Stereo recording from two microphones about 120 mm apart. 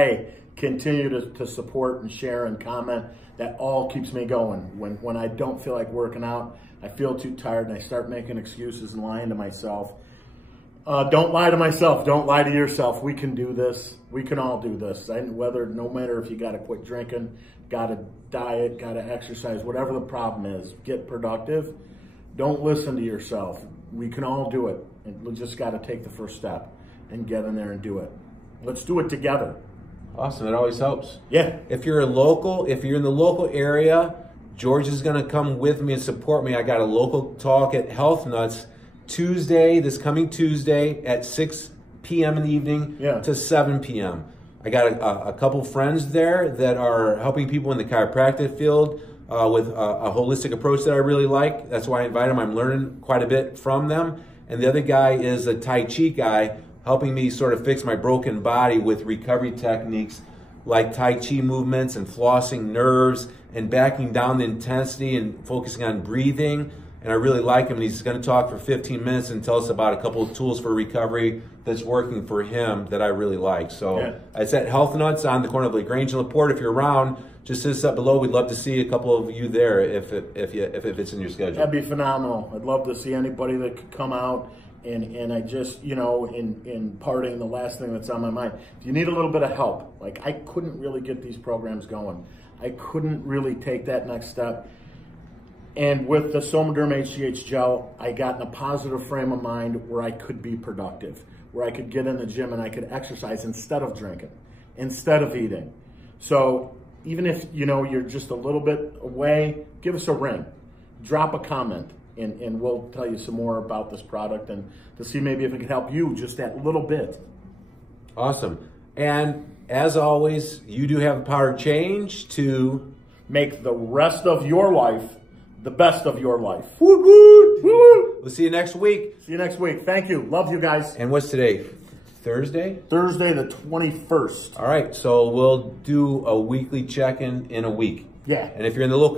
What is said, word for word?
Hey, continue to, to support and share and comment. That all keeps me going. When, when I don't feel like working out, I feel too tired and I start making excuses and lying to myself. Uh, don't lie to myself. Don't lie to yourself. We can do this. We can all do this. And whether, no matter if you got to quit drinking, got to diet, got to exercise, whatever the problem is, get productive. Don't listen to yourself. We can all do it. And we just got to take the first step and get in there and do it. Let's do it together. Awesome. It always helps. Yeah. If you're a local, if you're in the local area, George is going to come with me and support me. I got a local talk at Health Nuts Tuesday, this coming Tuesday at six p m in the evening yeah. to seven p m I got a, a couple friends there that are helping people in the chiropractic field uh, with a, a holistic approach that I really like. That's why I invite them. I'm learning quite a bit from them. And the other guy is a Tai Chi guy, helping me sort of fix my broken body with recovery techniques like Tai Chi movements and flossing nerves and backing down the intensity and focusing on breathing. And I really like him. And he's going to talk for fifteen minutes and tell us about a couple of tools for recovery that's working for him that I really like. So yeah. It's at Health Nuts on the corner of LaGrange and LaPorte. If you're around, just hit us up below. We'd love to see a couple of you there if it, if, you, if it fits in your schedule. That'd be phenomenal. I'd love to see anybody that could come out. And, and I just, you know, in, in parting, the last thing that's on my mind, if you need a little bit of help, like I couldn't really get these programs going. I couldn't really take that next step. And with the Somaderm H G H gel, I got in a positive frame of mind where I could be productive, where I could get in the gym and I could exercise instead of drinking, instead of eating. So even if, you know, you're just a little bit away, give us a ring, drop a comment. And, and we'll tell you some more about this product and to see maybe if it can help you just that little bit. Awesome. And as always, you do have the power to change to make the rest of your life the best of your life. Woo, woo, woo. We'll see you next week. See you next week. Thank you. Love you guys. And what's today? Thursday? Thursday the twenty-first. All right. So we'll do a weekly check-in in a week. Yeah. And if you're in the local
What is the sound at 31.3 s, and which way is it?
A man's voice, 10° right (ahead or behind).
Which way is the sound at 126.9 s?
10° left (ahead or behind).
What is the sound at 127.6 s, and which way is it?
Speech, 15° right (ahead or behind).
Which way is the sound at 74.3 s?
10° left (ahead or behind).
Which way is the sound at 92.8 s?
15° right (ahead or behind).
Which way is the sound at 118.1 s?
15° left (ahead or behind).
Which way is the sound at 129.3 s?
10° right (ahead or behind).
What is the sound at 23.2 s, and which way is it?
A man's voice, 15° right (ahead or behind).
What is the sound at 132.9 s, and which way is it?
Speech, 30° right (ahead or behind).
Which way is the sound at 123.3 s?
10° right (ahead or behind).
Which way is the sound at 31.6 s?
10° left (ahead or behind).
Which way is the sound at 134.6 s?
10° left (ahead or behind).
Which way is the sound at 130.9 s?
5° left (ahead or behind).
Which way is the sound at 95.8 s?
10° right (ahead or behind).